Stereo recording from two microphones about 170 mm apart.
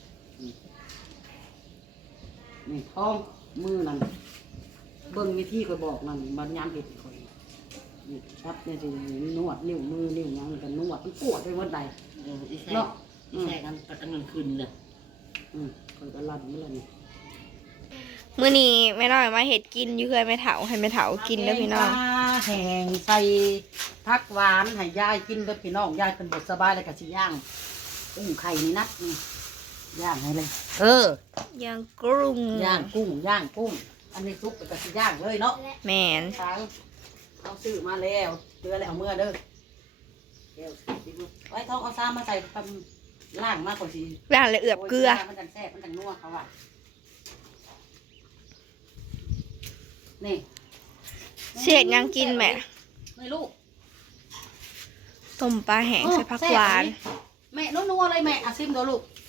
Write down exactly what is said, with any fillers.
นี่ท้องมือนั่นเบิ่งวิธีก็บอกนั่นมันยามเห็ดคอยนี่ครับเนี่ยสินวดนิ้วมือนิ้วยังกันนวดมันปวดไปวันใดเนาะใช่กันประกันคืนเลยอืมคอยกระลันนี่แหละนี่มื้อนี้แม่น้อยมาเห็ดกินอยู่เพื่อแม่เฒ่าให้แม่เฒ่ากินเด้อพี่น้องแห้งใส่ผักหวานให้ยายกินเด้อพี่น้องยายเป็นบทสบายเลยกับสิย่างกุ้งไข่นี่นัดนี่ย่างให้เลยเออย่างกุ้งย่างกุ้งย่างกุ้งอันนี้ซุปเป็นกับสิย่างเลยเนาะแม่นเอาซื้อมาแล้วเดือแล้วเอาเมื่อเด้อเดี๋ยวไว้ท้องเอาซ้ำมาใส่ทำล่างมากกว่าสิล่างเลยเอือบเกลือมันจังแซ่บมันจังนัวเขาอ่ะนี่เสียดยังกินแม่ไม่ลูกต้มปลาแห้งใส่ผักหวานแม่นัวๆเลยแม่อาซิมดูลูก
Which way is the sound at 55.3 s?
5° left (ahead or behind).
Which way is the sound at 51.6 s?
Centre (ahead or behind).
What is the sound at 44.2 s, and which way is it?
Speech, centre (ahead or behind).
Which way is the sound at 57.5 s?
20° left (ahead or behind).